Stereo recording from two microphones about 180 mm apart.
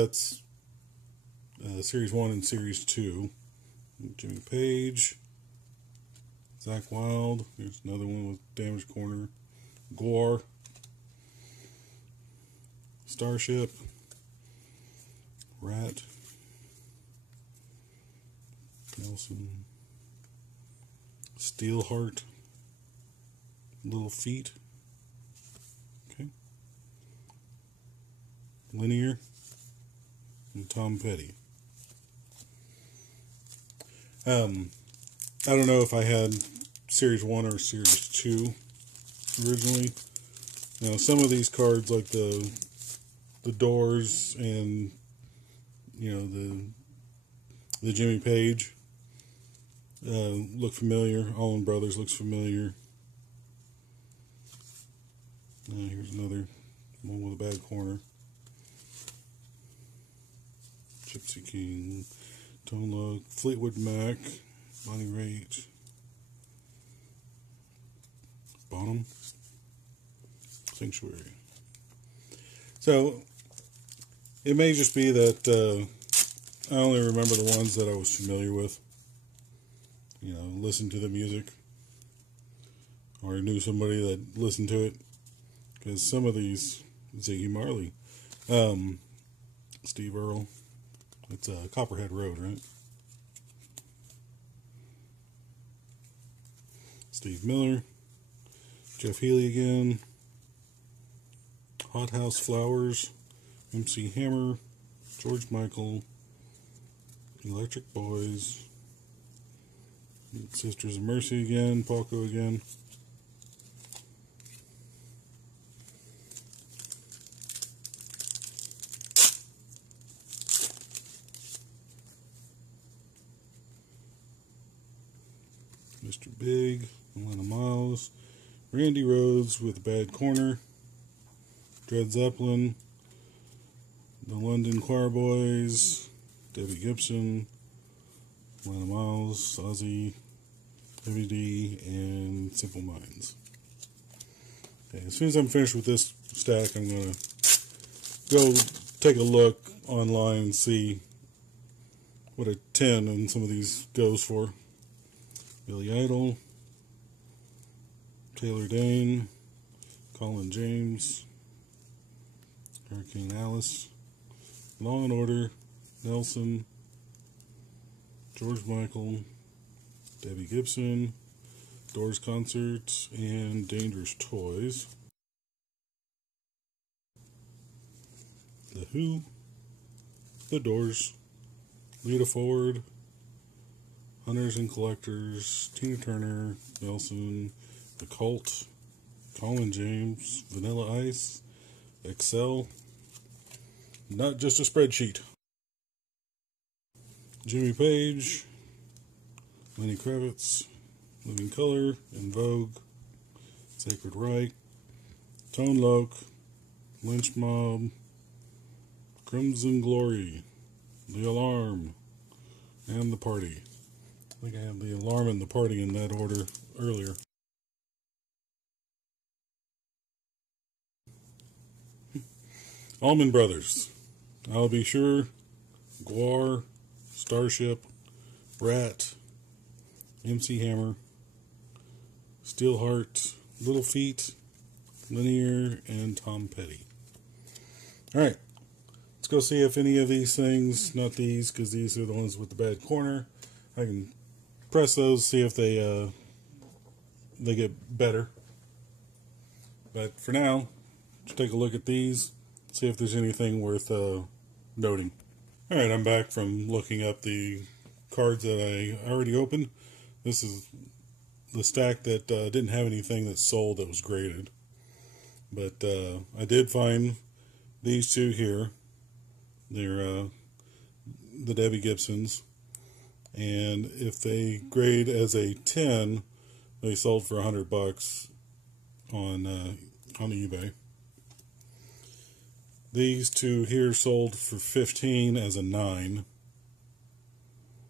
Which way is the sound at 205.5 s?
50° right (ahead or behind).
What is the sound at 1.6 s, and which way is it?
Speech, 50° right (ahead or behind).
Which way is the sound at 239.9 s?
65° right (ahead or behind).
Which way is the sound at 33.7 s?
55° right (ahead or behind).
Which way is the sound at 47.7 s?
40° right (ahead or behind).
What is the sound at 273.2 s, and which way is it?
Speech, 40° right (ahead or behind).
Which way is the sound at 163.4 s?
50° right (ahead or behind).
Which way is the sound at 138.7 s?
50° right (ahead or behind).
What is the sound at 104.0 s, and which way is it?
Speech, 50° right (ahead or behind).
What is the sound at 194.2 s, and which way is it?
Speech, 55° right (ahead or behind).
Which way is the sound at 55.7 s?
50° right (ahead or behind).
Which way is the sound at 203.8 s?
50° right (ahead or behind).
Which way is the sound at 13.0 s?
55° right (ahead or behind).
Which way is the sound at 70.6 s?
55° right (ahead or behind).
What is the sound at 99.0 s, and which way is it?
Speech, 50° right (ahead or behind).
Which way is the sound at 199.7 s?
50° right (ahead or behind).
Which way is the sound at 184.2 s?
50° right (ahead or behind).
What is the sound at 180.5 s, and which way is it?
Speech, 50° right (ahead or behind).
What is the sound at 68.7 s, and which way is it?
Speech, 50° right (ahead or behind).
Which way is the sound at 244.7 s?
40° right (ahead or behind).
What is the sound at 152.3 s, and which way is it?
Speech, 50° right (ahead or behind).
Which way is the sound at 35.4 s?
35° right (ahead or behind).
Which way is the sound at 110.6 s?
50° right (ahead or behind).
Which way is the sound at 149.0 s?
50° right (ahead or behind).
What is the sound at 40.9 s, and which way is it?
Speech, 45° right (ahead or behind).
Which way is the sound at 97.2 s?
50° right (ahead or behind).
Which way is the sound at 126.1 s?
50° right (ahead or behind).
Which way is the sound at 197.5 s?
50° right (ahead or behind).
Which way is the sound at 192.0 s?
50° right (ahead or behind).